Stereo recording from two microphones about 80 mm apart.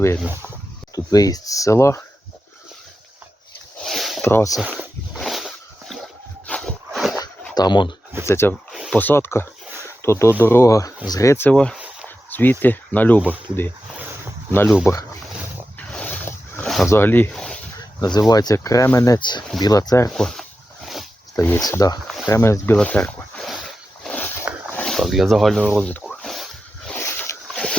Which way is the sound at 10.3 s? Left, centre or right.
Left.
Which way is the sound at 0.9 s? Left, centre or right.
Left.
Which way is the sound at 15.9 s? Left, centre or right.
Centre.